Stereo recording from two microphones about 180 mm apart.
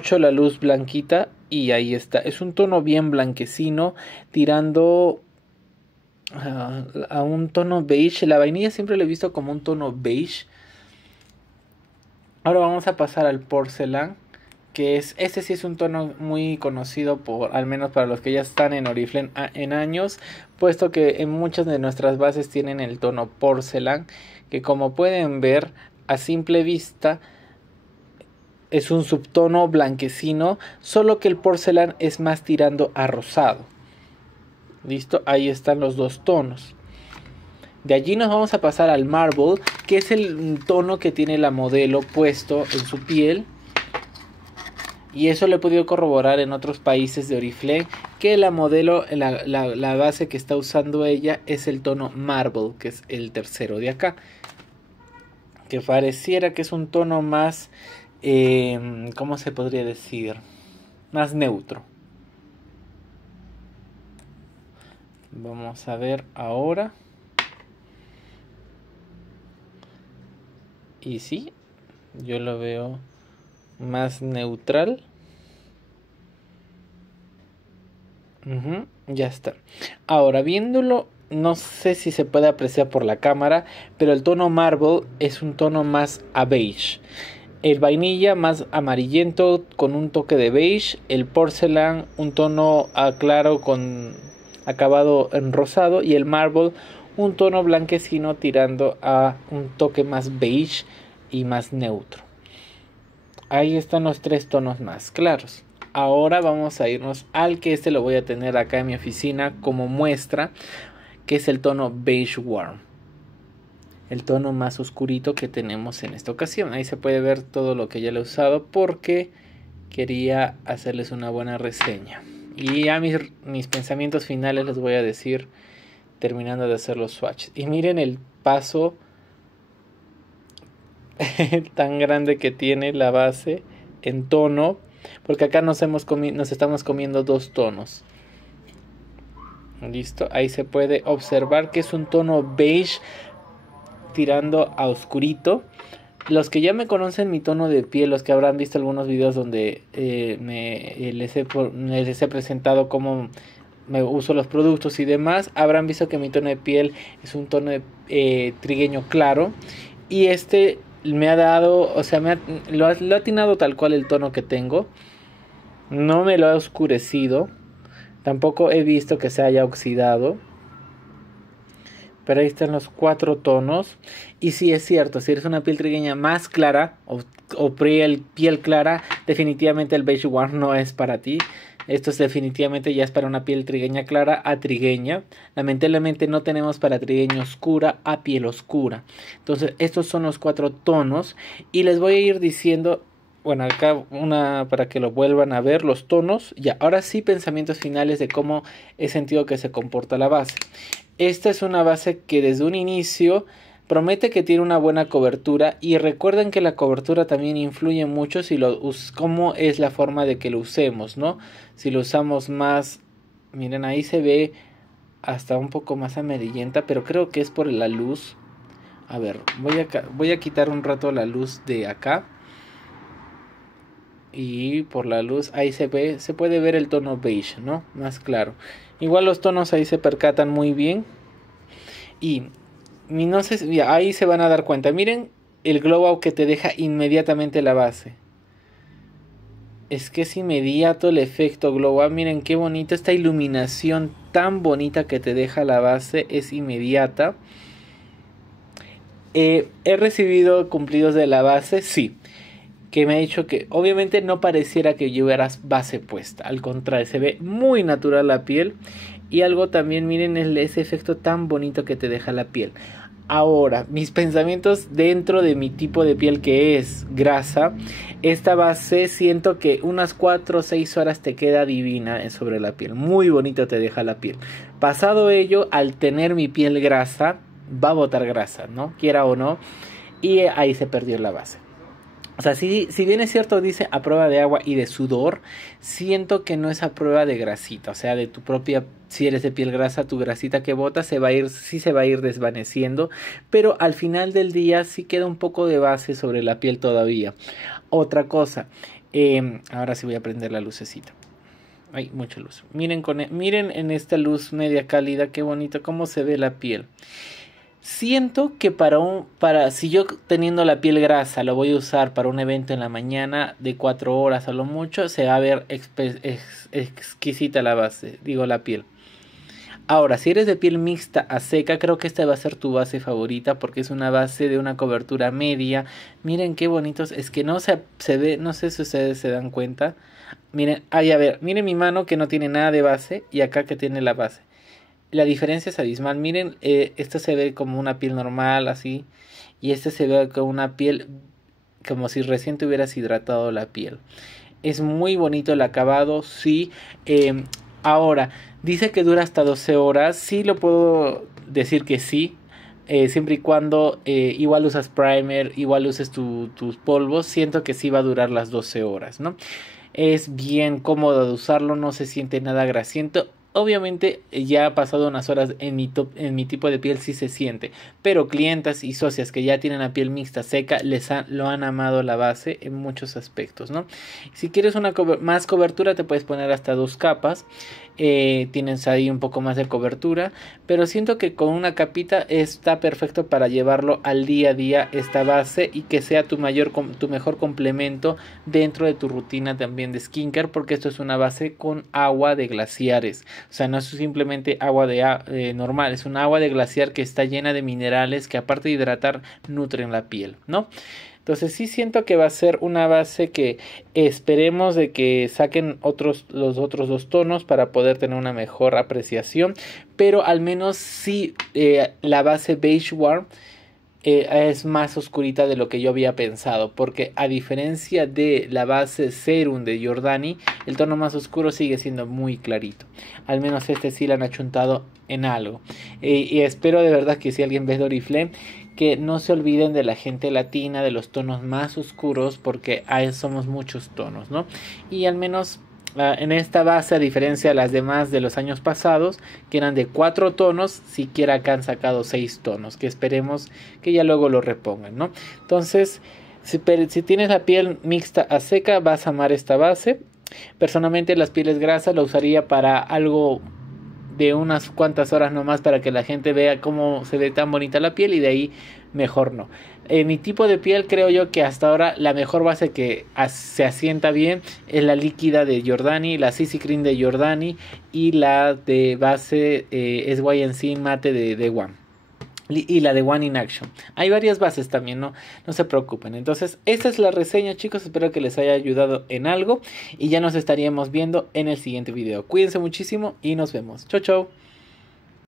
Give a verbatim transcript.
la luz blanquita y ahí está. Es un tono bien blanquecino, tirando a, a un tono beige. La vainilla siempre la he visto como un tono beige. Ahora vamos a pasar al porcelain, que es, este sí es un tono muy conocido, por al menos para los que ya están en Oriflame en años, puesto que en muchas de nuestras bases tienen el tono porcelain, que como pueden ver a simple vista es un subtono blanquecino, solo que el porcelain es más tirando a rosado. Listo, ahí están los dos tonos. De allí nos vamos a pasar al marble, que es el tono que tiene la modelo puesto en su piel. Y eso lo he podido corroborar en otros países de Oriflame, que la modelo, la, la, la base que está usando ella es el tono marble, que es el tercero de acá. Que pareciera que es un tono más... Eh, ¿cómo se podría decir? Más neutro. Vamos a ver ahora. Y sí, yo lo veo más neutral. Uh-huh, ya está. Ahora viéndolo, no sé si se puede apreciar por la cámara, pero el tono marble es un tono más a beige. El vainilla más amarillento con un toque de beige. El porcelain un tono claro con acabado en rosado. Y el marble un tono blanquecino tirando a un toque más beige y más neutro. Ahí están los tres tonos más claros. Ahora vamos a irnos al que este lo voy a tener acá en mi oficina como muestra, que es el tono beige warm. El tono más oscurito que tenemos en esta ocasión. Ahí se puede ver todo lo que ya le he usado porque quería hacerles una buena reseña. Y a mis, mis pensamientos finales les voy a decir terminando de hacer los swatches. Y miren el paso tan grande que tiene la base en tono. Porque acá nos, hemos comi- nos estamos comiendo dos tonos. Listo. Ahí se puede observar que es un tono beige tirando a oscurito. Los que ya me conocen mi tono de piel, los que habrán visto algunos videos donde eh, me, eh, les, he, les he presentado cómo me uso los productos y demás, habrán visto que mi tono de piel es un tono de eh, trigueño claro. Y este me ha dado, o sea, me ha, lo, ha, lo ha atinado tal cual el tono que tengo. No me lo ha oscurecido. Tampoco he visto que se haya oxidado. Pero ahí están los cuatro tonos. Y sí es cierto, si eres una piel trigueña más clara o, o piel, piel clara, definitivamente el beige warm no es para ti. Esto es definitivamente ya es para una piel trigueña clara a trigueña. Lamentablemente no tenemos para trigueña oscura a piel oscura. Entonces estos son los cuatro tonos. Y les voy a ir diciendo, bueno, acá una para que lo vuelvan a ver los tonos. Ya, ahora sí pensamientos finales de cómo he sentido que se comporta la base. Esta es una base que desde un inicio promete que tiene una buena cobertura. Y recuerden que la cobertura también influye mucho si lo cómo es la forma de que lo usemos, ¿no? Si lo usamos más, miren ahí se ve hasta un poco más amarillenta, pero creo que es por la luz. A ver, voy a, voy a quitar un rato la luz de acá. Y por la luz ahí se ve, se puede ver el tono beige, ¿no? Más claro. Igual los tonos ahí se percatan muy bien. Y no sé, ya, ahí se van a dar cuenta. Miren el glow out que te deja inmediatamente la base. Es que es inmediato el efecto glow out. Miren qué bonito. Esta iluminación tan bonita que te deja la base es inmediata. Eh, ¿He recibido cumplidos de la base? Sí. Que me ha dicho que obviamente no pareciera que llevaras base puesta. Al contrario, se ve muy natural la piel. Y algo también, miren el, ese efecto tan bonito que te deja la piel. Ahora, mis pensamientos dentro de mi tipo de piel que es grasa. Esta base siento que unas cuatro o seis horas te queda divina sobre la piel. Muy bonito te deja la piel. Pasado ello, al tener mi piel grasa, va a botar grasa, ¿no? Quiera o no. Y ahí se perdió la base. O sea, si, si bien es cierto, dice a prueba de agua y de sudor, siento que no es a prueba de grasita. O sea, de tu propia, si eres de piel grasa, tu grasita que bota se va a ir, sí se va a ir desvaneciendo. Pero al final del día sí queda un poco de base sobre la piel todavía. Otra cosa, eh, ahora sí voy a prender la lucecita. Hay mucha luz. Miren, con, miren en esta luz media cálida, qué bonito cómo se ve la piel. Siento que para un, para, si yo teniendo la piel grasa lo voy a usar para un evento en la mañana de cuatro horas a lo mucho, se va a ver exp, ex, exquisita la base, digo la piel. Ahora, si eres de piel mixta a seca, creo que esta va a ser tu base favorita porque es una base de una cobertura media. Miren qué bonitos, es que no se, se ve, no sé si ustedes se dan cuenta. Miren, ahí a ver, miren mi mano que no tiene nada de base y acá que tiene la base. La diferencia es abismal. Miren, eh, esta se ve como una piel normal, así. Y esta se ve como una piel, como si recién te hubieras hidratado la piel. Es muy bonito el acabado, sí. Eh, ahora, dice que dura hasta doce horas. Sí lo puedo decir que sí. Eh, siempre y cuando eh, igual usas primer, igual uses tu, tus polvos. Siento que sí va a durar las doce horas, ¿no? Es bien cómodo de usarlo, no se siente nada grasiento. Obviamente ya ha pasado unas horas en mi, top, en mi tipo de piel sí se siente. Pero clientas y socias que ya tienen la piel mixta seca les ha, lo han amado la base en muchos aspectos, ¿no? Si quieres una cober más cobertura te puedes poner hasta dos capas. Eh, tienes ahí un poco más de cobertura. Pero siento que con una capita está perfecto para llevarlo al día a día esta base. Y que sea tu, mayor, tu mejor complemento dentro de tu rutina también de skincare. Porque esto es una base con agua de glaciares. O sea, no es simplemente agua de eh, normal, es un agua de glaciar que está llena de minerales que aparte de hidratar, nutren la piel, ¿no? Entonces sí siento que va a ser una base que esperemos de que saquen otros, los otros dos tonos para poder tener una mejor apreciación. Pero al menos sí eh, la base Beige Warm Eh, es más oscurita de lo que yo había pensado, porque a diferencia de la base Serum de Giordani, el tono más oscuro sigue siendo muy clarito. Al menos este sí lo han achuntado en algo. Eh, y espero de verdad que si alguien ve Doriflame, que no se olviden de la gente latina, de los tonos más oscuros, porque ahí somos muchos tonos, ¿no? Y al menos Uh, en esta base, a diferencia de las demás de los años pasados, que eran de cuatro tonos, siquiera acá han sacado seis tonos, que esperemos que ya luego lo repongan, ¿no? Entonces, si, si tienes la piel mixta a seca, vas a amar esta base. Personalmente las pieles grasas la usaría para algo de unas cuantas horas nomás, para que la gente vea cómo se ve tan bonita la piel, y de ahí mejor no. En mi tipo de piel creo yo que hasta ahora la mejor base que as se asienta bien es la líquida de Giordani, la C C Cream de Giordani y la de base eh, S Y N C mate de, de One. Y la de One in Action. Hay varias bases también, ¿no? No se preocupen. Entonces, esta es la reseña, chicos. Espero que les haya ayudado en algo. Y ya nos estaríamos viendo en el siguiente video. Cuídense muchísimo y nos vemos. Chau, chau.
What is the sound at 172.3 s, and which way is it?
Speech, 10° right (ahead or behind).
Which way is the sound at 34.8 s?
Centre (ahead or behind).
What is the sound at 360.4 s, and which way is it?
Speech, 5° left (ahead or behind).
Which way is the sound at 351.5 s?
Centre (ahead or behind).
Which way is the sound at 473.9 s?
5° right (ahead or behind).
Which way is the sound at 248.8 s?
10° right (ahead or behind).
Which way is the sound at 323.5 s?
Centre (ahead or behind).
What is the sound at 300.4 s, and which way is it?
Speech, centre (ahead or behind).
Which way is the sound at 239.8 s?
Centre (ahead or behind).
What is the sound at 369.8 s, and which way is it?
Speech, centre (ahead or behind).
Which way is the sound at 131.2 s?
5° right (ahead or behind).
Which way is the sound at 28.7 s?
5° right (ahead or behind).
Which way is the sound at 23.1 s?
Centre (ahead or behind).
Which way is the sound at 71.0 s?
Centre (ahead or behind).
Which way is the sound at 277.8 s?
10° right (ahead or behind).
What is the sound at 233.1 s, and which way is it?
Speech, centre (ahead or behind).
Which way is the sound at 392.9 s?
Centre (ahead or behind).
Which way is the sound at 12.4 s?
10° left (ahead or behind).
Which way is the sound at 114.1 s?
15° right (ahead or behind).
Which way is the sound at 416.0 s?
Centre (ahead or behind).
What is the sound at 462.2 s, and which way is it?
Speech, centre (ahead or behind).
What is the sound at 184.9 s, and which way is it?
Speech, 5° right (ahead or behind).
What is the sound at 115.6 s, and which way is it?
Speech, 5° right (ahead or behind).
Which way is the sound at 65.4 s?
5° left (ahead or behind).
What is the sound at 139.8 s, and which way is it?
Speech, centre (ahead or behind).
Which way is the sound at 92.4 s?
Centre (ahead or behind).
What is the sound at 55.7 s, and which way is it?
Speech, centre (ahead or behind).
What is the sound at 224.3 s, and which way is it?
Speech, centre (ahead or behind).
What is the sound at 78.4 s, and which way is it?
Speech, 5° right (ahead or behind).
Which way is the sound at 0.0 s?
5° left (ahead or behind).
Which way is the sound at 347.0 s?
Centre (ahead or behind).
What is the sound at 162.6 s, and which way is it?
Speech, 5° left (ahead or behind).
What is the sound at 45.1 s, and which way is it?
Speech, centre (ahead or behind).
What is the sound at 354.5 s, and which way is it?
Speech, 15° right (ahead or behind).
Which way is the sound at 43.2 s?
Centre (ahead or behind).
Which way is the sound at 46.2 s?
Centre (ahead or behind).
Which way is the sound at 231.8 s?
Centre (ahead or behind).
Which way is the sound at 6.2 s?
10° left (ahead or behind).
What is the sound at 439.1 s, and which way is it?
Speech, 5° right (ahead or behind).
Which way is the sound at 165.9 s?
5° right (ahead or behind).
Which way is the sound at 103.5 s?
10° right (ahead or behind).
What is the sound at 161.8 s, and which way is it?
Speech, centre (ahead or behind).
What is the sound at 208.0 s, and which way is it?
Speech, centre (ahead or behind).